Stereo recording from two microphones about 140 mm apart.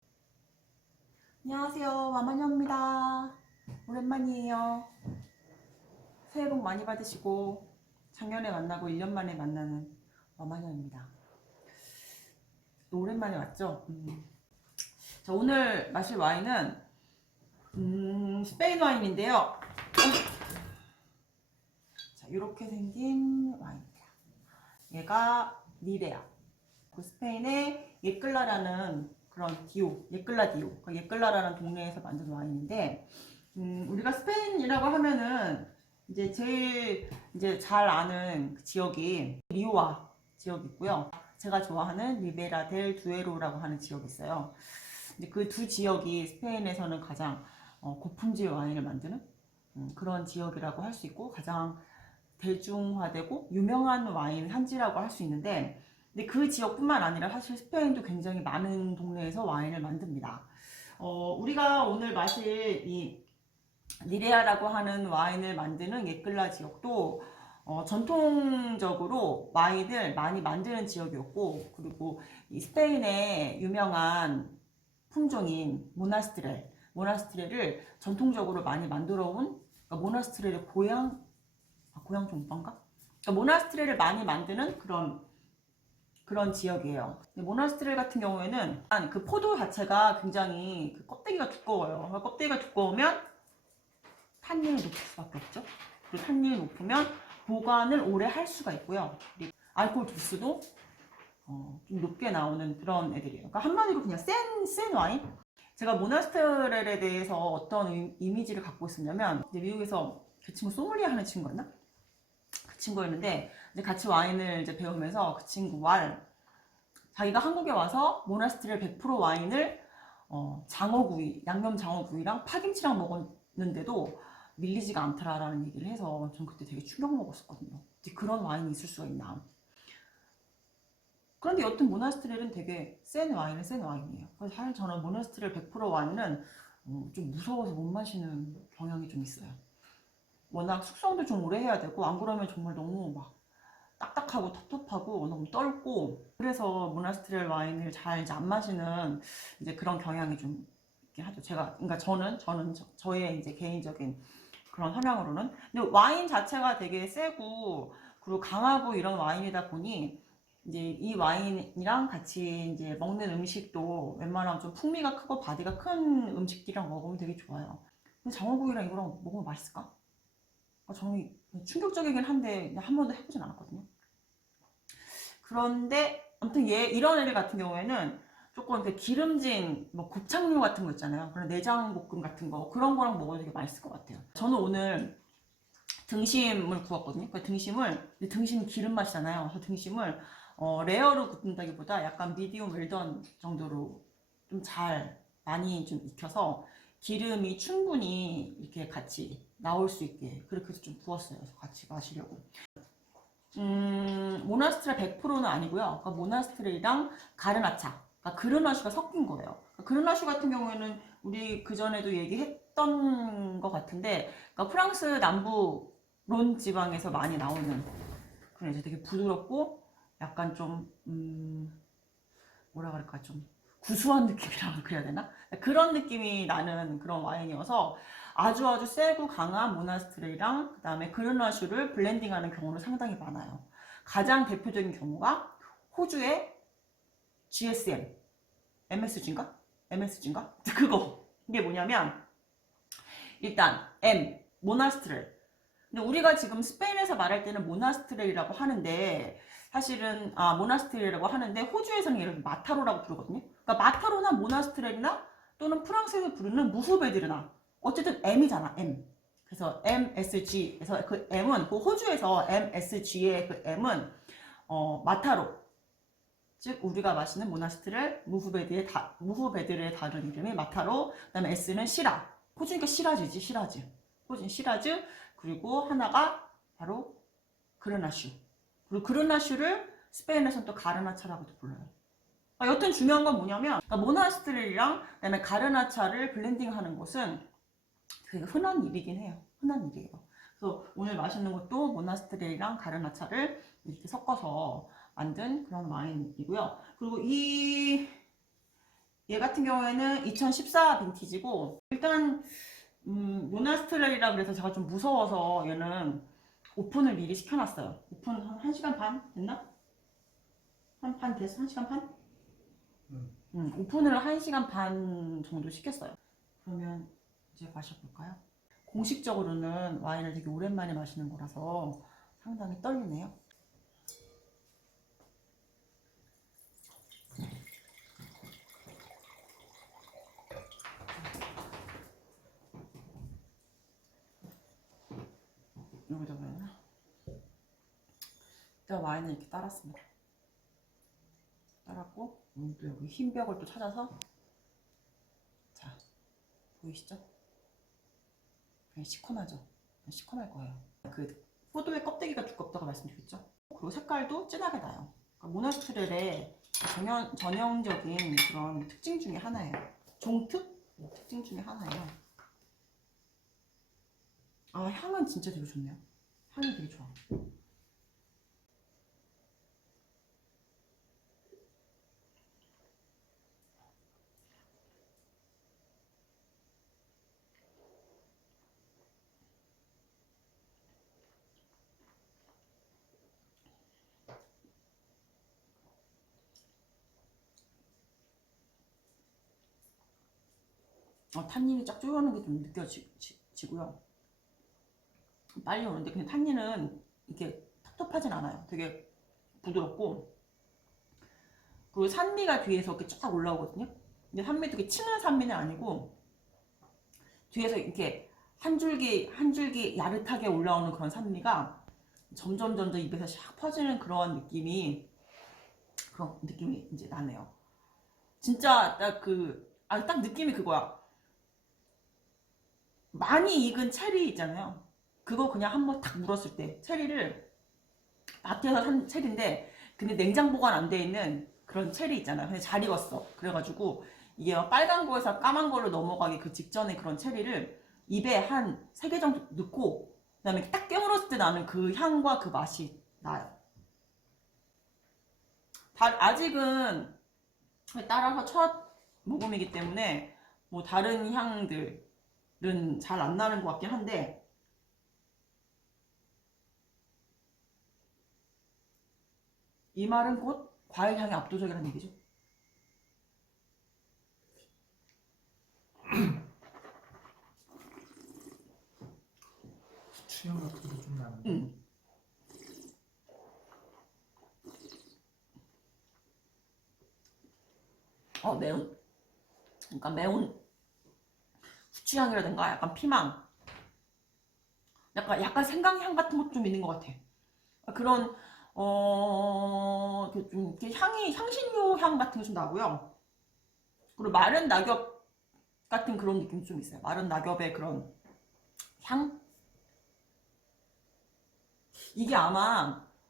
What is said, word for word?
안녕하세요, 마마녀입니다. 오랜만이에요. 새해 복 많이 받으시고 작년에 만나고 일 년 만에 만나는 마마녀입니다. 오랜만에 왔죠? 음. 자, 오늘 마실 와인은 음, 스페인 와인인데요. 자, 이렇게 생긴 와인입니다. 얘가 니레아, 스페인의 예클라라는 그런 디오, 예클라 디오, 예클라라는 동네에서 만든 와인인데, 음, 우리가 스페인이라고 하면은 이제 제일 이제 잘 아는 지역이 리오아 지역이 있고요. 제가 좋아하는 리베라 델 두에로라고 하는 지역이 있어요. 그 두 지역이 스페인에서는 가장 어, 고품질 와인을 만드는 음, 그런 지역이라고 할 수 있고, 가장 대중화되고 유명한 와인 산지라고 할 수 있는데, 근데 그 지역뿐만 아니라 사실 스페인도 굉장히 많은 동네에서 와인을 만듭니다. 어, 우리가 오늘 마실 이 니레아라고 하는 와인을 만드는 예클라 지역도 어, 전통적으로 와인을 많이 만드는 지역이었고, 그리고 이 스페인의 유명한 품종인 모나스트렐, 모나스트렐을 전통적으로 많이 만들어 온, 그러니까 모나스트렐의 고향, 아, 고향 종파인가? 그러니까 모나스트렐을 많이 만드는 그런 그런 지역이에요. 모나스트렐 같은 경우에는 그 포도 자체가 굉장히 그 껍데기가 두꺼워요. 껍데기가 두꺼우면 탄닌이 높을 수밖에 없죠. 그리고 탄닌이 높으면 보관을 오래 할 수가 있고요. 그리고 알코올 도수도 어, 좀 높게 나오는 그런 애들이에요. 그러니까 한마디로 그냥 센, 센 와인? 제가 모나스트렐에 대해서 어떤 이미지를 갖고 있었냐면, 이제 미국에서 그 친구 소믈리에 하는 친구였나? 그 친구였는데, 이제 같이 와인을 이제 배우면서 그 친구와 자기가 한국에 와서 모나스트렐 백 퍼센트 와인을 어, 장어구이, 양념 장어구이랑 파김치랑 먹었는데도 밀리지가 않더라라는 얘기를 해서 전 그때 되게 충격 먹었었거든요. 그런 와인이 있을 수가 있나. 그런데 여튼 모나스트렐은 되게 센 와인은 센 와인이에요. 그래서 사실 저는 모나스트렐 백 퍼센트 와인은 음, 좀 무서워서 못 마시는 경향이 좀 있어요. 워낙 숙성도 좀 오래 해야 되고, 안 그러면 정말 너무 막 딱딱하고 텁텁하고 너무 떫고, 그래서 모나스트렐 와인을 잘 이제 안 마시는 이제 그런 경향이 좀 있긴 하죠. 제가, 그러니까 저는, 저는 저, 저의 이제 개인적인 그런 성향으로는. 근데 와인 자체가 되게 세고, 그리고 강하고 이런 와인이다 보니, 이제 이 와인이랑 같이 이제 먹는 음식도 웬만하면 좀 풍미가 크고 바디가 큰 음식들이랑 먹으면 되게 좋아요. 근데 장어구이랑 이거랑 먹으면 맛있을까? 저는 충격적이긴 한데 한 번도 해보진 않았거든요. 그런데 아무튼 얘 이런 애들 같은 경우에는 조금 이렇게 기름진 뭐 곱창류 같은 거 있잖아요. 그런 내장볶음 같은 거, 그런 거랑 먹어도 되게 맛있을 것 같아요. 저는 오늘 등심을 구웠거든요. 그 등심을, 등심 기름 맛이잖아요. 그래서 등심을 어, 레어로 굽는다기보다 약간 미디움 웰던 정도로 좀 잘 많이 좀 익혀서 기름이 충분히 이렇게 같이 나올 수 있게 그렇게 해서 좀 구웠어요. 그래서 같이 마시려고. 음, 모나스트렐 백 퍼센트는 아니고요. 그러니까 모나스트렐이랑 가르나차, 그러니까 그르나슈가 섞인 거예요. 그러니까 그르나슈 같은 경우에는 우리 그전에도 얘기했던 것 같은데, 그러니까 프랑스 남부 론 지방에서 많이 나오는 그런 이제 되게 부드럽고 약간 좀 음, 뭐라 그럴까, 좀 구수한 느낌이라고 그래야 되나? 그런 느낌이 나는 그런 와인이어서 아주 아주 세고 강한 모나스트렐이랑 그 다음에 그르나슈를 블렌딩하는 경우는 상당히 많아요. 가장 대표적인 경우가 호주의 지에스엠, 엠에스지인가? 엠에스지인가? 그거. 이게 뭐냐면, 일단 M, 모나스트렐. 근데 우리가 지금 스페인에서 말할 때는 모나스트렐이라고 하는데, 사실은 아 모나스트렐이라고 하는데 호주에서는 얘를 마타로라고 부르거든요. 그러니까 마타로나 모나스트렐이나 또는 프랑스에서 부르는 무후베드르나, 어쨌든 M이잖아, M. 그래서 엠에스지. 그래서 그 M은 그 호주에서 엠에스지의 그 M은 어, 마타로. 즉 우리가 마시는 모나스트를 무후베드의 다, 무후베드의 다른 이름이 마타로, 그 다음에 S는 시라, 호주니까 시라즈지, 시라즈. 호주 시라즈. 그리고 하나가 바로 그르나슈. 그리고 그르나슈를 스페인에서는 또 가르나차라고도 불러요. 아, 여튼 중요한 건 뭐냐면 그러니까 모나스트리랑 그다음에 가르나차를 블렌딩하는 것은 되게 흔한 일이긴 해요. 흔한 일이에요. 그래서 오늘 마시는 것도 모나스트리랑 가르나차를 이렇게 섞어서 만든 그런 와인이고요. 그리고 이 얘 같은 경우에는 이천십사 빈티지고, 일단 음, 모나스트리라 그래서 제가 좀 무서워서 얘는 오픈을 미리 시켜놨어요. 오픈 한 한 시간 반 됐나? 한 반 됐어? 한 시간 반? 음. 음, 오픈을 한 시간 반 정도 시켰어요. 그러면 이제 마셔볼까요? 공식적으로는 와인을 되게 오랜만에 마시는 거라서 상당히 떨리네요. 여기다가 일단 와인을 이렇게 따랐습니다. 따랐고 음, 또 여기 흰 벽을 또 찾아서, 자 보이시죠? 그냥 시커나죠? 그냥 시커날 거예요. 그 포도의 껍데기가 두껍다고 말씀드렸죠? 그리고 색깔도 진하게 나요. 그러니까 모나스트렐의 전형, 전형적인 그런 특징 중에 하나예요. 종특? 특징 중에 하나예요. 아, 향은 진짜 되게 좋네요. 향이 되게 좋아. 어, 탄닌이 쫙 쪼여오는 게 좀 느껴지고요. 빨리 오는데 그냥 탄닌은 이렇게 텁텁하진 않아요. 되게 부드럽고, 그리고 산미가 뒤에서 이렇게 쫙 올라오거든요. 근데 산미도 되게 진한 산미는 아니고 뒤에서 이렇게 한 줄기 한 줄기 야릇하게 올라오는 그런 산미가 점점 점점 입에서 샥 퍼지는 그런 느낌이 그런 느낌이 이제 나네요. 진짜 딱 그 아 딱 느낌이 그거야. 많이 익은 체리 있잖아요. 그거 그냥 한번 탁 물었을 때, 체리를 마트에서 산 체리인데 근데 냉장 보관 안 돼 있는 그런 체리 있잖아요. 근데 잘 익었어. 그래가지고 이게 빨간 거에서 까만 걸로 넘어가기 그 직전에 그런 체리를 입에 한 세 개 정도 넣고 그 다음에 딱 깨물었을 때 나는 그 향과 그 맛이 나요. 다, 아직은 따라서 첫 모금이기 때문에 뭐 다른 향들은 잘 안 나는 것 같긴 한데, 이 말은 곧 과일 향이 압도적이라는 얘기죠. 취향 같은 게 좀 나는데. 응. 어, 매운. 그러니까 매운 후추향이라든가 약간 피망, 약간 약간 생강향 같은 것도 좀 있는 것 같아. 그런 어, 좀 이렇게 향이 향신료 향 같은 게 좀 나고요. 그리고 마른 낙엽 같은 그런 느낌이 좀 있어요. 마른 낙엽의 그런 향. 이게 아마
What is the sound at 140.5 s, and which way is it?
Speech, 15° left (ahead or behind).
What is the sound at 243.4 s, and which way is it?
A woman's voice, 15° left (ahead or behind).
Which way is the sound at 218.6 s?
15° left (ahead or behind).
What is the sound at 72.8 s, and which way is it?
A woman's voice, 20° left (ahead or behind).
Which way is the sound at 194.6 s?
15° left (ahead or behind).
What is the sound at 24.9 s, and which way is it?
Speech, 20° left (ahead or behind).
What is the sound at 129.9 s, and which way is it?
Whispering, 15° left (ahead or behind).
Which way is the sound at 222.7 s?
10° left (ahead or behind).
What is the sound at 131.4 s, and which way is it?
Speech, 15° left (ahead or behind).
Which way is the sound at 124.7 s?
15° left (ahead or behind).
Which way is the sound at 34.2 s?
15° left (ahead or behind).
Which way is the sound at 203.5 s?
15° left (ahead or behind).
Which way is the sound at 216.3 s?
15° left (ahead or behind).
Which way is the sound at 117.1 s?
15° left (ahead or behind).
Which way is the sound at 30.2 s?
15° left (ahead or behind).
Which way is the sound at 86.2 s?
15° left (ahead or behind).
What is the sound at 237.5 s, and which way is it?
A woman's voice, 15° left (ahead or behind).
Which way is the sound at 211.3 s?
10° left (ahead or behind).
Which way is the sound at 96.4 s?
15° left (ahead or behind).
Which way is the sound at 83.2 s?
15° left (ahead or behind).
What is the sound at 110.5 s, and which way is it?
A woman's voice, 15° left (ahead or behind).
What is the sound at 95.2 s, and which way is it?
Speech, 15° left (ahead or behind).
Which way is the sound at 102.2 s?
15° left (ahead or behind).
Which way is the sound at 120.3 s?
15° left (ahead or behind).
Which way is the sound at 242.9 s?
15° left (ahead or behind).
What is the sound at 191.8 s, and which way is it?
A woman's voice, 10° left (ahead or behind).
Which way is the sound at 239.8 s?
15° left (ahead or behind).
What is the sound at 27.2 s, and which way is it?
Speech, 15° left (ahead or behind).